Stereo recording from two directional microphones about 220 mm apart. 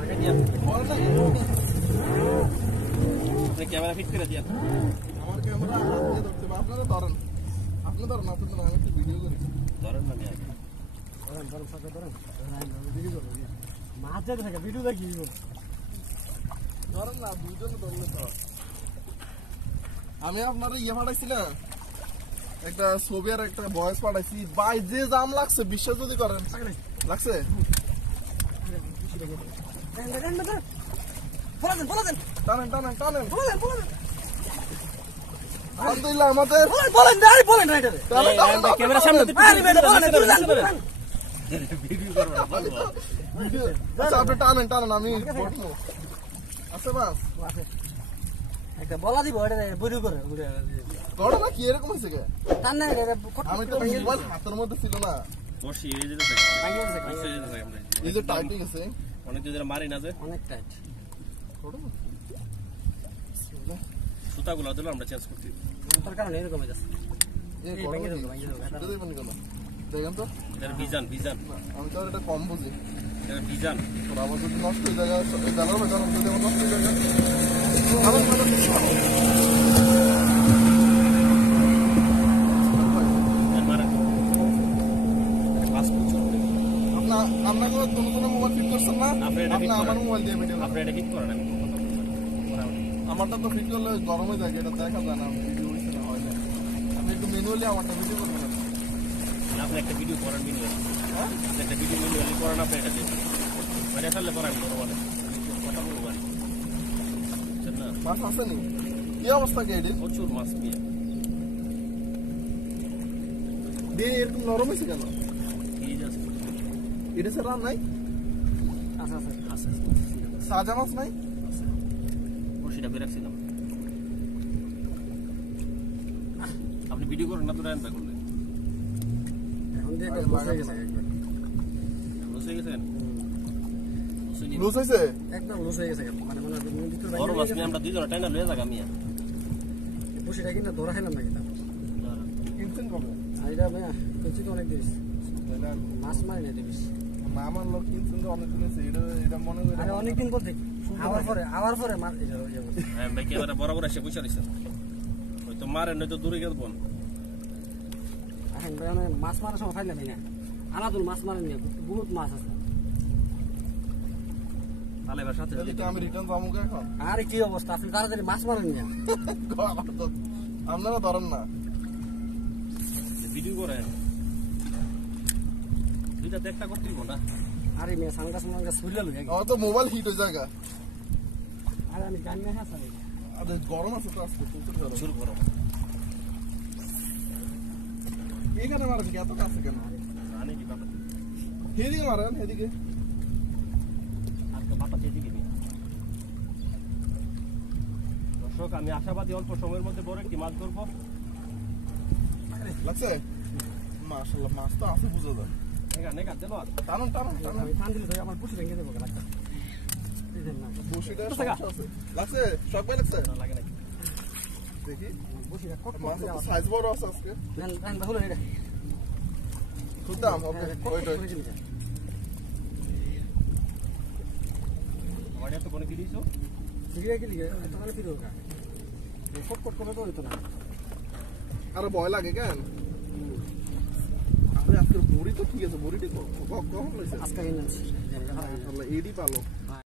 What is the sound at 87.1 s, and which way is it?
Vehicle, 25° right (ahead or behind).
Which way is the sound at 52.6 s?
15° left (ahead or behind).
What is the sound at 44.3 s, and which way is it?
Speech, 20° right (ahead or behind).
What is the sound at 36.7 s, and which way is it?
Speech, 15° left (ahead or behind).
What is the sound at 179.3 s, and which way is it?
Speech, 20° right (ahead or behind).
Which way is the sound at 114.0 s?
10° right (ahead or behind).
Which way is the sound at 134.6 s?
15° right (ahead or behind).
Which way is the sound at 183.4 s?
30° right (ahead or behind).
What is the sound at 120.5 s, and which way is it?
Speech, 15° right (ahead or behind).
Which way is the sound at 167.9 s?
15° left (ahead or behind).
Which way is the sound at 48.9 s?
15° left (ahead or behind).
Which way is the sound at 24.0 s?
15° right (ahead or behind).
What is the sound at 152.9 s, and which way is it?
Speech, centre (ahead or behind).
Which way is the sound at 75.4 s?
55° left (ahead or behind).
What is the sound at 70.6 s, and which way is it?
Speech, centre (ahead or behind).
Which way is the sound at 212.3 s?
40° left (ahead or behind).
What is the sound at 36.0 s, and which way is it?
Speech, 20° right (ahead or behind).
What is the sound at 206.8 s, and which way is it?
Speech, 20° right (ahead or behind).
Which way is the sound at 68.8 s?
20° right (ahead or behind).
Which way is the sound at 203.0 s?
30° right (ahead or behind).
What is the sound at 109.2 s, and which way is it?
Speech, 20° right (ahead or behind).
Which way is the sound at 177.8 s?
15° left (ahead or behind).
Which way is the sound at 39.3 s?
15° left (ahead or behind).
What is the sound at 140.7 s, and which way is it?
Speech, 15° left (ahead or behind).